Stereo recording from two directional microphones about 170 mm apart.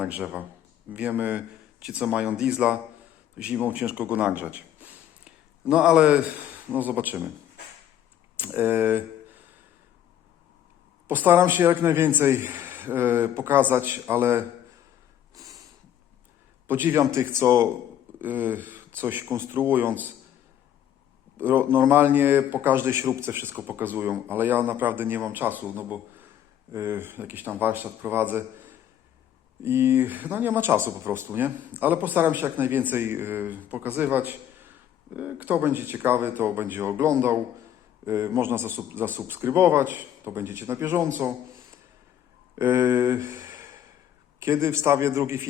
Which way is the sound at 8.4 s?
10° right (ahead or behind).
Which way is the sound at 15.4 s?
20° right (ahead or behind).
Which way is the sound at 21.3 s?
15° right (ahead or behind).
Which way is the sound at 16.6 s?
10° right (ahead or behind).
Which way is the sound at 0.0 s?
10° right (ahead or behind).